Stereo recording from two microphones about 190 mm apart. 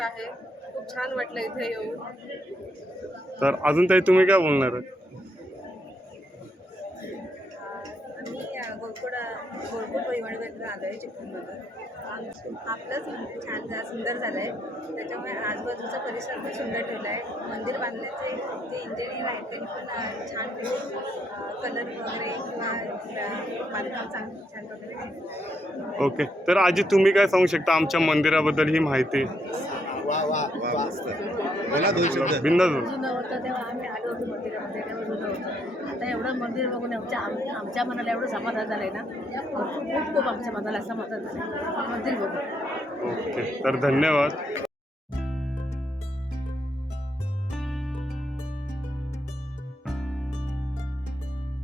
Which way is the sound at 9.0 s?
10° right (ahead or behind).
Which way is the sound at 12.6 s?
15° right (ahead or behind).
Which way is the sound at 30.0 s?
40° left (ahead or behind).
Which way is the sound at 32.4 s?
5° right (ahead or behind).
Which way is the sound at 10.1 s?
10° right (ahead or behind).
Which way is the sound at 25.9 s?
5° right (ahead or behind).